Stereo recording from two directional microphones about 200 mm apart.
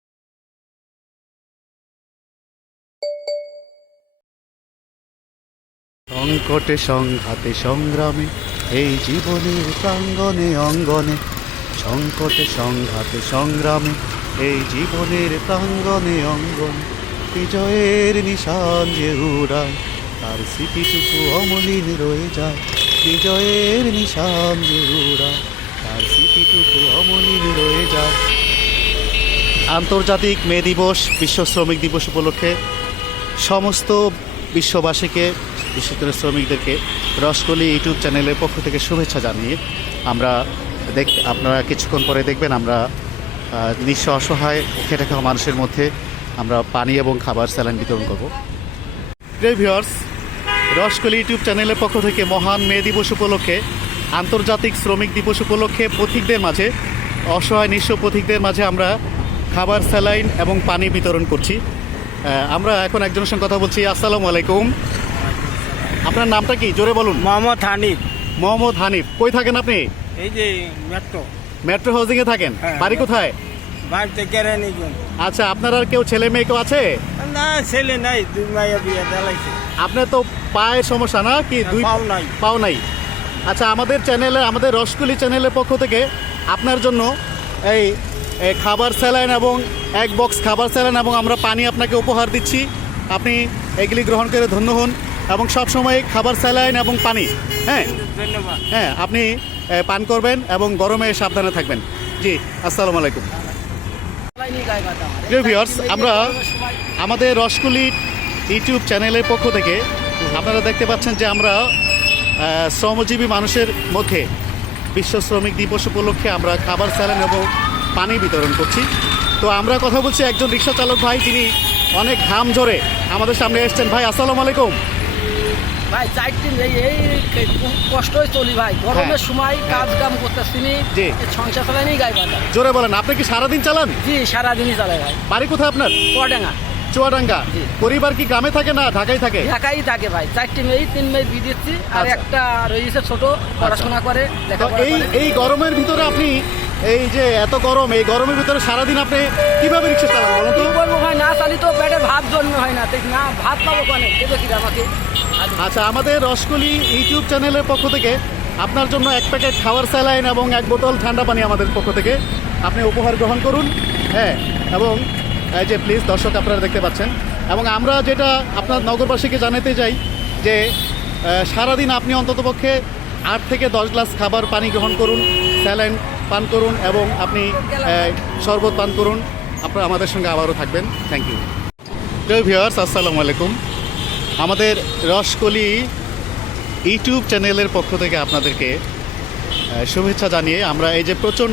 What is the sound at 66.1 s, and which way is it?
Speech, centre (ahead or behind).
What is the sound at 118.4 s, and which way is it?
Speech, 20° right (ahead or behind).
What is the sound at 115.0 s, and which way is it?
Speech, 5° left (ahead or behind).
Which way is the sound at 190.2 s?
Centre (ahead or behind).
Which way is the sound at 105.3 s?
5° right (ahead or behind).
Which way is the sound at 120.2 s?
5° left (ahead or behind).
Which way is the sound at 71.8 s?
5° left (ahead or behind).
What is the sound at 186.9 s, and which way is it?
Speech, 5° left (ahead or behind).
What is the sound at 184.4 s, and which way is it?
Speech, centre (ahead or behind).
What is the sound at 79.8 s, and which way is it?
Speech, centre (ahead or behind).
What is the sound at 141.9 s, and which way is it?
Speech, 5° left (ahead or behind).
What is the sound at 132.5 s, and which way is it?
Speech, centre (ahead or behind).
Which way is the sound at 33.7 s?
15° left (ahead or behind).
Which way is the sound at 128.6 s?
Centre (ahead or behind).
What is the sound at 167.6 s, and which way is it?
Speech, 5° left (ahead or behind).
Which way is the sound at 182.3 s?
Centre (ahead or behind).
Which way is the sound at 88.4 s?
Centre (ahead or behind).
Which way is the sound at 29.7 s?
Centre (ahead or behind).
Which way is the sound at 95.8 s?
5° left (ahead or behind).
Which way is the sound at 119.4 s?
5° right (ahead or behind).